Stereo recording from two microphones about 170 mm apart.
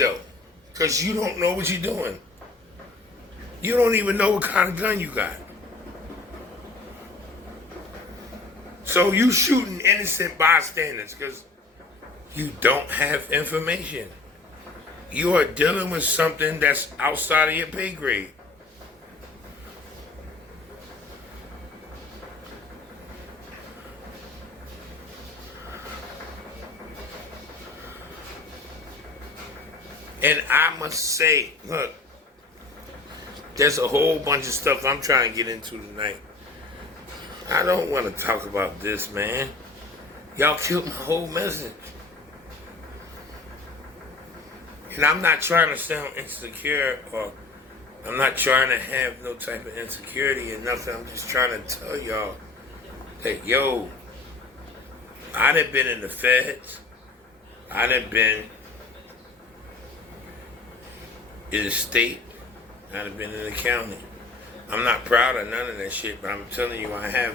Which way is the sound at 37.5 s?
20° right (ahead or behind).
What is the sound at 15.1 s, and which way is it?
Speech, 10° right (ahead or behind).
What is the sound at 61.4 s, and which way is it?
A man's voice, 10° right (ahead or behind).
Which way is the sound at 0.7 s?
20° right (ahead or behind).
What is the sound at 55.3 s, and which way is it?
A man's voice, 10° right (ahead or behind).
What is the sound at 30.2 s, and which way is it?
Speech, 10° right (ahead or behind).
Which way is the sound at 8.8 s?
15° right (ahead or behind).